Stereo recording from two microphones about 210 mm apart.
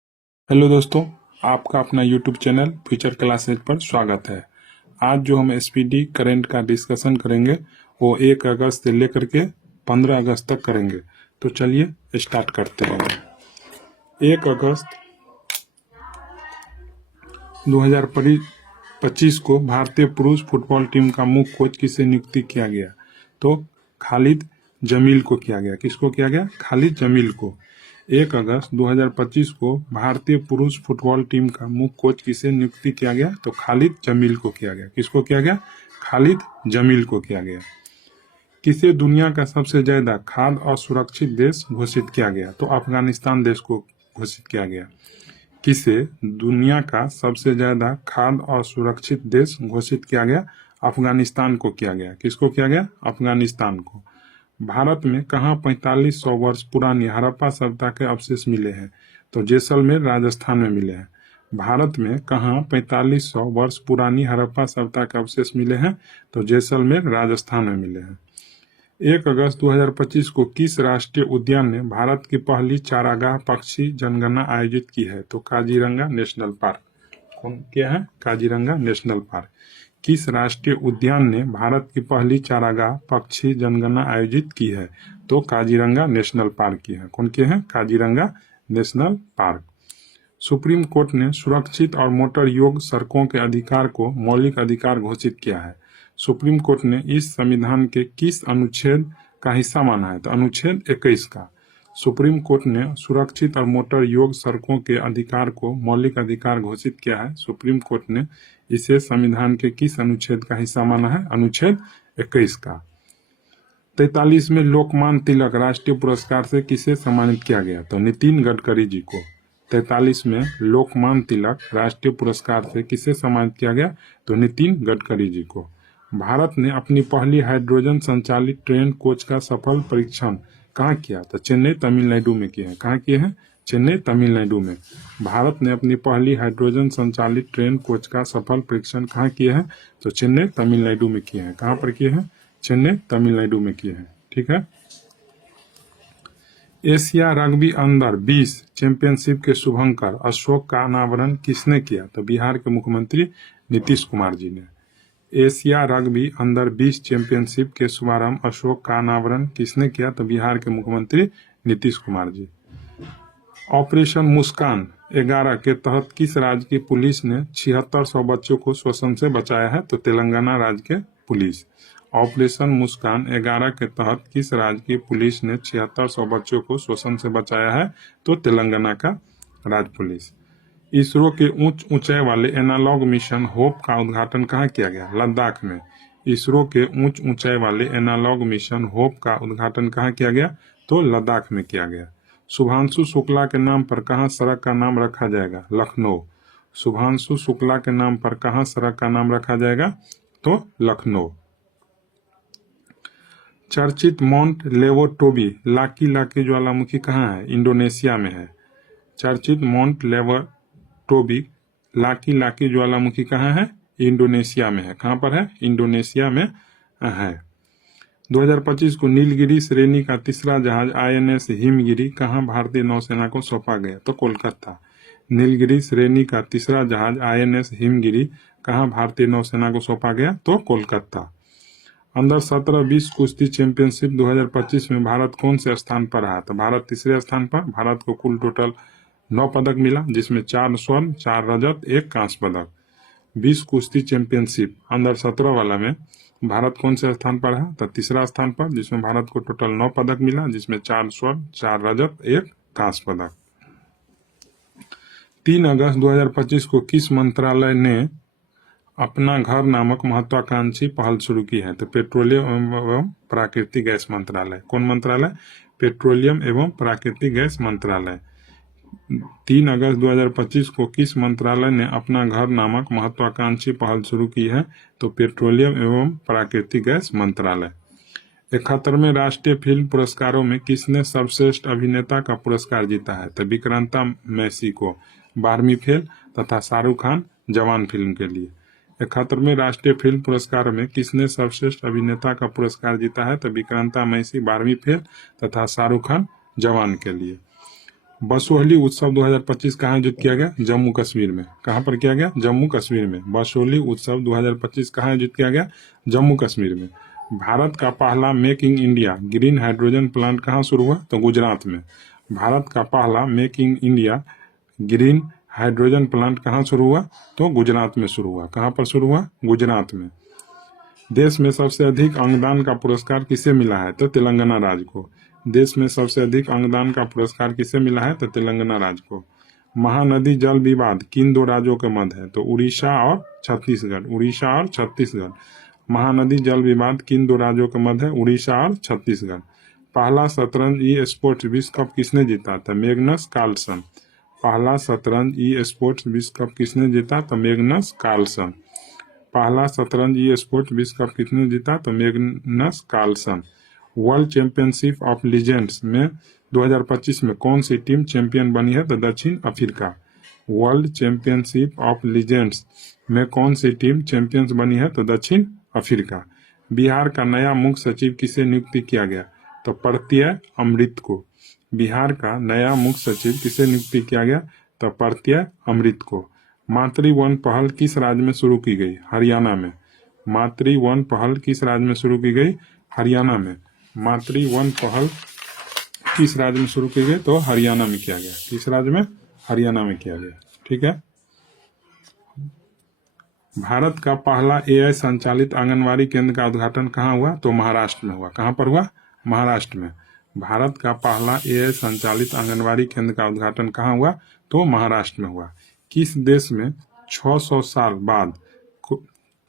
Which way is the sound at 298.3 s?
50° right (ahead or behind).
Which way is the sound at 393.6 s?
50° right (ahead or behind).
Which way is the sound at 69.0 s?
50° right (ahead or behind).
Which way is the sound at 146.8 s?
50° right (ahead or behind).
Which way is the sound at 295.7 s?
45° right (ahead or behind).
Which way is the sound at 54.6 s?
50° right (ahead or behind).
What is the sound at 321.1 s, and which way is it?
Speech, 50° right (ahead or behind).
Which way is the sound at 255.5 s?
50° right (ahead or behind).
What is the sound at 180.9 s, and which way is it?
Speech, 50° right (ahead or behind).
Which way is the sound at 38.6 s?
55° right (ahead or behind).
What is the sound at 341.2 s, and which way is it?
Speech, 50° right (ahead or behind).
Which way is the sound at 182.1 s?
50° right (ahead or behind).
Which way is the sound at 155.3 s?
50° right (ahead or behind).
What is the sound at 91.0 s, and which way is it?
Speech, 50° right (ahead or behind).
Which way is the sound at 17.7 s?
40° right (ahead or behind).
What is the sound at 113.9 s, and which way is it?
Speech, 50° right (ahead or behind).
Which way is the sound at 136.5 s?
50° right (ahead or behind).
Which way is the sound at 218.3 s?
50° right (ahead or behind).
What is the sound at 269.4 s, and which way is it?
Speech, 50° right (ahead or behind).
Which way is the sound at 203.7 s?
50° right (ahead or behind).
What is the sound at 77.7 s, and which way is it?
Speech, 50° right (ahead or behind).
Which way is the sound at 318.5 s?
45° right (ahead or behind).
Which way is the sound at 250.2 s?
50° right (ahead or behind).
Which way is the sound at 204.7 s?
50° right (ahead or behind).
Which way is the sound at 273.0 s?
50° right (ahead or behind).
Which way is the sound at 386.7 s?
35° right (ahead or behind).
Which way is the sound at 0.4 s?
30° right (ahead or behind).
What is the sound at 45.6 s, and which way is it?
Speech, 50° right (ahead or behind).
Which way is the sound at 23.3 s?
45° right (ahead or behind).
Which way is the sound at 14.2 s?
35° right (ahead or behind).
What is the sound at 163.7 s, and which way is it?
Speech, 50° right (ahead or behind).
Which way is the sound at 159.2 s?
50° right (ahead or behind).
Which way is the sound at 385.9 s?
40° right (ahead or behind).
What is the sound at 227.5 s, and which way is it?
Speech, 50° right (ahead or behind).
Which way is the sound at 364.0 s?
50° right (ahead or behind).